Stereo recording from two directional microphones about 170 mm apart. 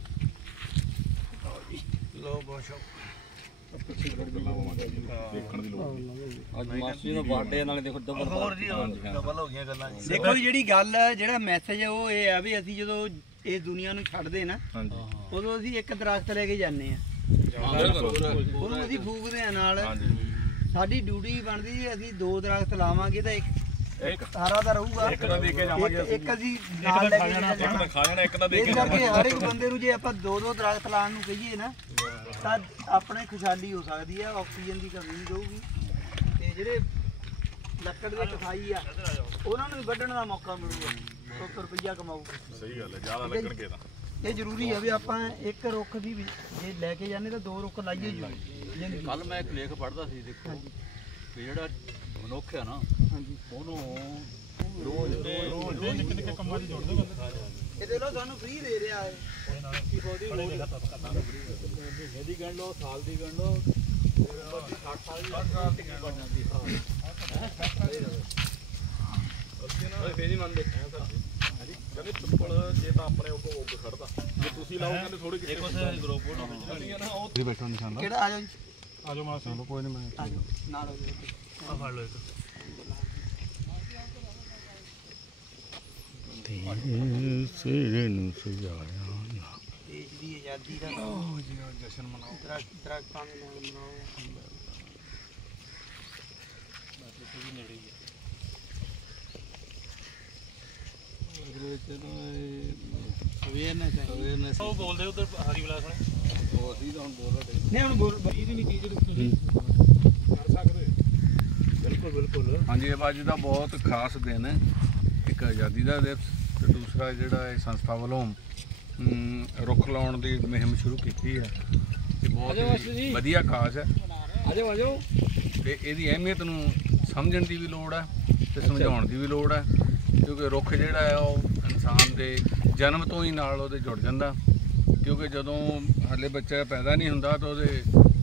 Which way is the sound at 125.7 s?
Centre (ahead or behind).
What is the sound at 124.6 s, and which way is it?
Speech, 55° left (ahead or behind).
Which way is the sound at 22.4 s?
65° right (ahead or behind).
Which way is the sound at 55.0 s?
10° right (ahead or behind).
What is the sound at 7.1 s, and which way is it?
Speech, 35° left (ahead or behind).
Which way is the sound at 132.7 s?
Centre (ahead or behind).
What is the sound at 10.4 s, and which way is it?
Speech, 60° right (ahead or behind).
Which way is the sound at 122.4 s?
55° left (ahead or behind).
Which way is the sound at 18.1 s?
45° right (ahead or behind).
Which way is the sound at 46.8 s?
10° right (ahead or behind).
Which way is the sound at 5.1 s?
25° left (ahead or behind).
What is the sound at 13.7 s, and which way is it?
Speech, 50° right (ahead or behind).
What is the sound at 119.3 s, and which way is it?
Speech, centre (ahead or behind).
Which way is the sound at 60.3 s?
10° right (ahead or behind).